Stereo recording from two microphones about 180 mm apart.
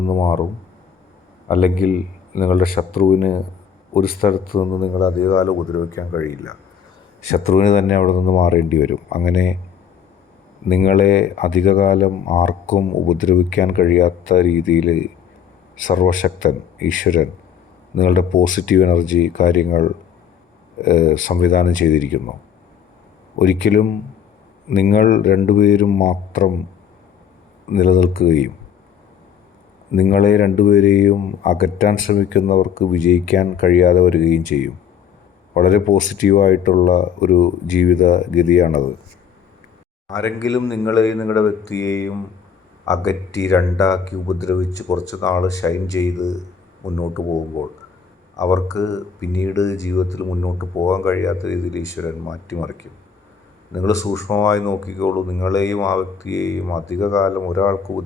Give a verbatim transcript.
നിന്ന് മാറും. അല്ലെങ്കിൽ നിങ്ങളുടെ ശത്രുവിന് ഒരു സ്ഥലത്ത് നിന്ന് നിങ്ങൾ അധികകാലം ഉപദ്രവിക്കാൻ കഴിയില്ല. ശത്രുവിന് തന്നെ അവിടെ നിന്ന് മാറേണ്ടി വരും. അങ്ങനെ നിങ്ങളെ അധികകാലം ആർക്കും ഉപദ്രവിക്കാൻ കഴിയാത്ത രീതിയിൽ സർവശക്തൻ ഈശ്വരൻ നിങ്ങളുടെ പോസിറ്റീവ് എനർജി കാര്യങ്ങൾ സംവിധാനം ചെയ്തിരിക്കുന്നു. ഒരിക്കലും നിങ്ങൾ രണ്ടുപേരും മാത്രം നിലനിൽക്കുകയും നിങ്ങളെ രണ്ടുപേരെയും അകറ്റാൻ ശ്രമിക്കുന്നവർക്ക് വിജയിക്കാൻ കഴിയാതെ വരികയും ചെയ്യും. വളരെ പോസിറ്റീവായിട്ടുള്ള ഒരു ജീവിതഗതിയാണത്. ആരെങ്കിലും നിങ്ങളെയും നിങ്ങളുടെ വ്യക്തിയെയും അകറ്റി രണ്ടാക്കി ഉപദ്രവിച്ച് കുറച്ച് നാൾ ഷൈൻ ചെയ്ത് മുന്നോട്ട് പോകുമ്പോൾ അവർക്ക് പിന്നീട് ജീവിതത്തിൽ മുന്നോട്ട് പോകാൻ കഴിയാത്ത രീതിയിൽ ഈശ്വരൻ മാറ്റിമറിക്കും. നിങ്ങൾ സൂക്ഷ്മമായി നോക്കിക്കോളൂ. നിങ്ങളെയും ആ വ്യക്തിയെയും അധികകാലം ഒരാൾക്ക്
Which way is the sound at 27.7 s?
50° left (ahead or behind).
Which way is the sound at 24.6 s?
50° left (ahead or behind).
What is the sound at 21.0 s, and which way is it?
Speech, 50° left (ahead or behind).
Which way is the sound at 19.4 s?
50° left (ahead or behind).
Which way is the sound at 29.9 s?
55° left (ahead or behind).